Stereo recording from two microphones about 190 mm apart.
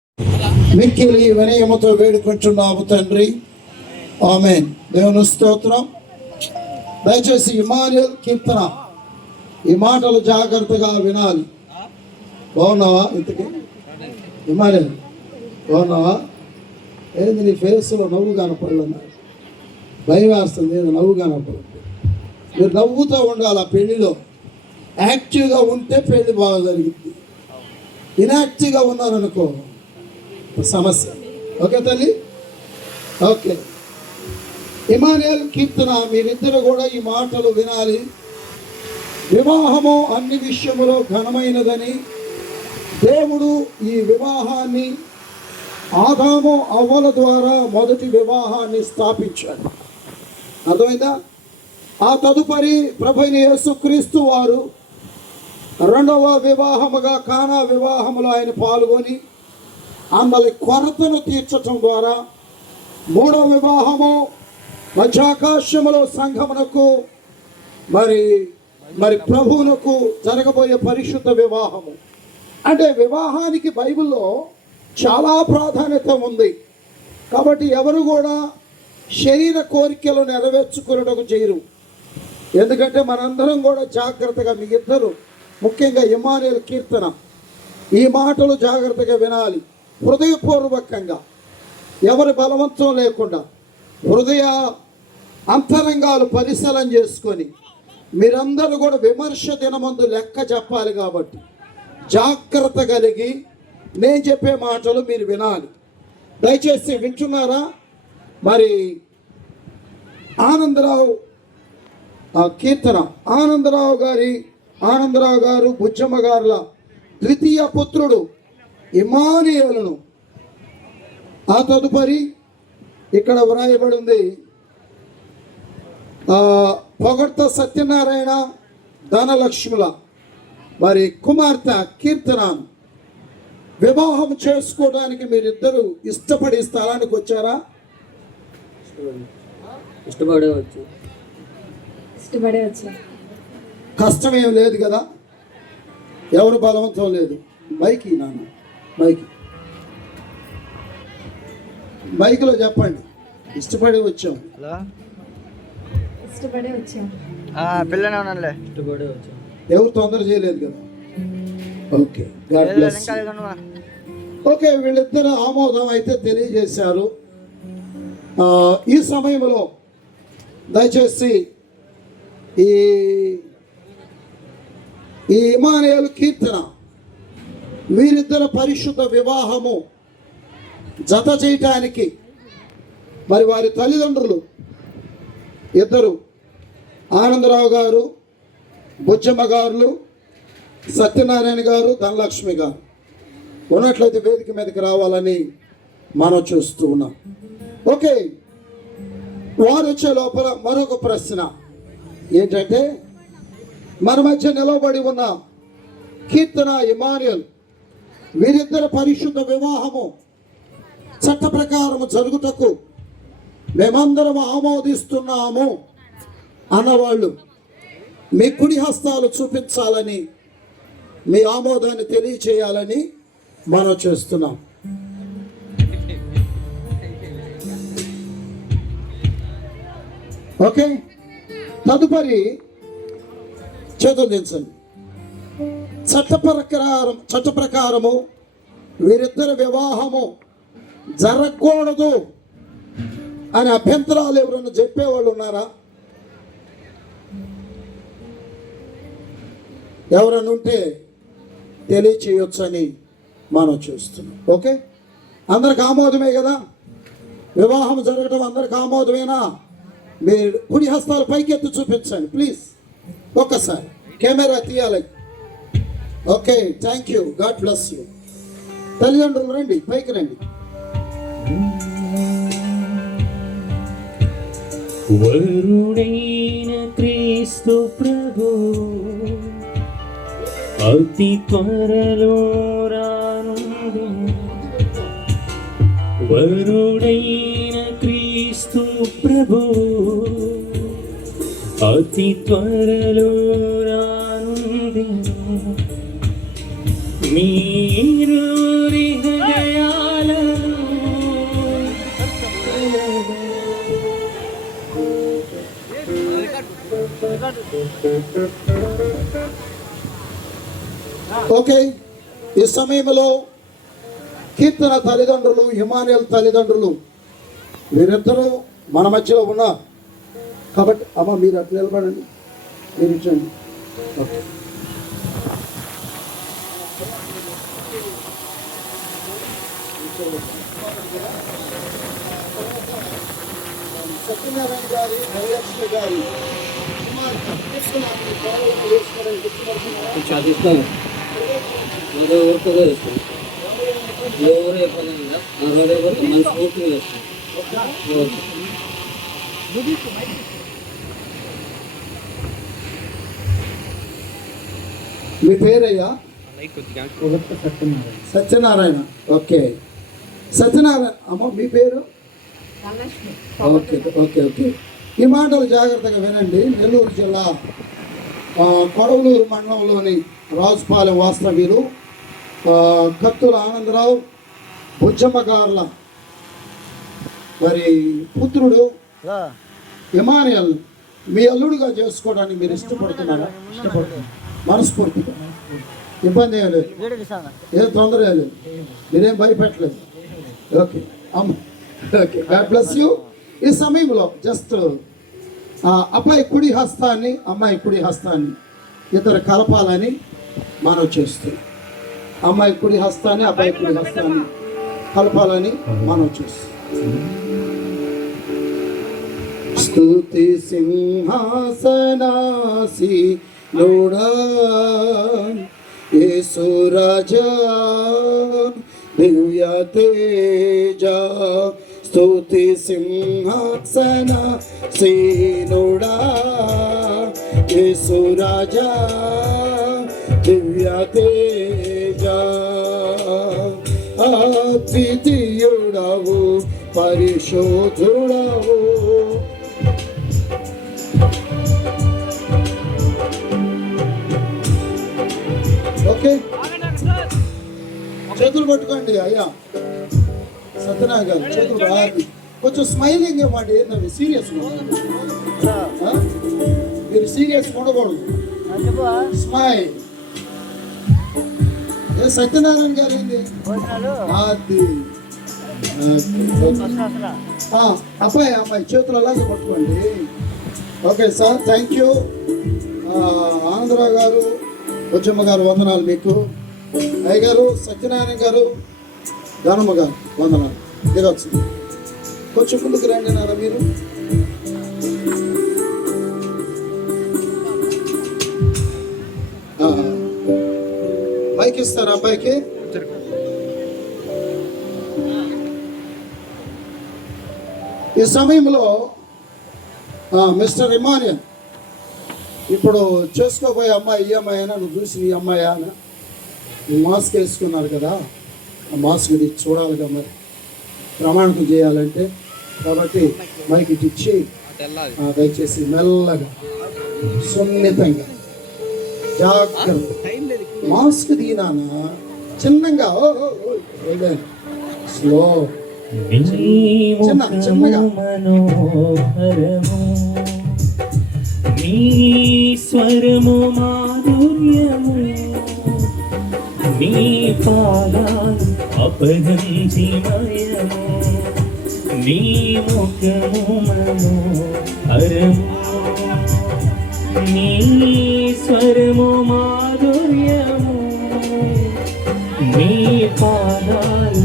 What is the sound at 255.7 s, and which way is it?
A man's voice, 60° left (ahead or behind).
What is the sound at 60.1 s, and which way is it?
Speech, 55° left (ahead or behind).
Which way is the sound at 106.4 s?
55° left (ahead or behind).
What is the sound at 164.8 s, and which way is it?
A man's voice, 55° left (ahead or behind).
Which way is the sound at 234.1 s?
60° left (ahead or behind).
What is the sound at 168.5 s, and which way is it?
Speech, 55° left (ahead or behind).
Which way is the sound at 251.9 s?
60° left (ahead or behind).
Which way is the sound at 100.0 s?
65° left (ahead or behind).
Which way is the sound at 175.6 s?
60° left (ahead or behind).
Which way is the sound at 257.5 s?
65° left (ahead or behind).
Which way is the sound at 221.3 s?
55° left (ahead or behind).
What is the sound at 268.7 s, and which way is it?
Music, 60° left (ahead or behind).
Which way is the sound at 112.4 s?
60° left (ahead or behind).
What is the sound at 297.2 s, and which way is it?
Music, 60° left (ahead or behind).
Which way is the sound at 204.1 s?
55° left (ahead or behind).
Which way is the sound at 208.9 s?
50° left (ahead or behind).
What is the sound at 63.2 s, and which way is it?
A man's voice, 50° left (ahead or behind).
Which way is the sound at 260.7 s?
60° left (ahead or behind).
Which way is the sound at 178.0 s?
55° left (ahead or behind).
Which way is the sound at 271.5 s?
60° left (ahead or behind).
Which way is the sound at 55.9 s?
55° left (ahead or behind).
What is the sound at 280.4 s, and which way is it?
Music, 60° left (ahead or behind).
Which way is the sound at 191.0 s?
60° left (ahead or behind).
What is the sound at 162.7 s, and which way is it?
A woman's voice, centre (ahead or behind).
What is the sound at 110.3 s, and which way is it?
A man's voice, 55° left (ahead or behind).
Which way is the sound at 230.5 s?
55° right (ahead or behind).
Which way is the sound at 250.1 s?
60° left (ahead or behind).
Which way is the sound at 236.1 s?
55° left (ahead or behind).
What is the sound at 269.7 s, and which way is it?
A man's voice, 60° left (ahead or behind).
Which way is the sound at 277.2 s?
60° left (ahead or behind).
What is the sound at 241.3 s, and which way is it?
A man's voice, 60° left (ahead or behind).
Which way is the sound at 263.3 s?
60° left (ahead or behind).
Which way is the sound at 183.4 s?
55° left (ahead or behind).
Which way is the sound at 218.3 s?
55° left (ahead or behind).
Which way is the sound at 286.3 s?
55° left (ahead or behind).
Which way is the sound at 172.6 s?
55° left (ahead or behind).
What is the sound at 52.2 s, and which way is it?
A man's voice, 55° left (ahead or behind).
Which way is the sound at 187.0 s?
60° left (ahead or behind).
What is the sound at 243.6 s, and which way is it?
A man's voice, 60° left (ahead or behind).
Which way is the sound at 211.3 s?
55° left (ahead or behind).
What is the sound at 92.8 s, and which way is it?
A man's voice, 60° left (ahead or behind).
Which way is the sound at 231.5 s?
50° right (ahead or behind).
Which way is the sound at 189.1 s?
60° left (ahead or behind).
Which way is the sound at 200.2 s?
60° left (ahead or behind).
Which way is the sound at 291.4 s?
60° left (ahead or behind).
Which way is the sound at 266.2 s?
55° left (ahead or behind).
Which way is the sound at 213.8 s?
55° left (ahead or behind).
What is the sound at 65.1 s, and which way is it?
Speech, 55° left (ahead or behind).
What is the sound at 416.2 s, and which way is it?
Music, 60° left (ahead or behind).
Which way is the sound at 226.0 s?
55° right (ahead or behind).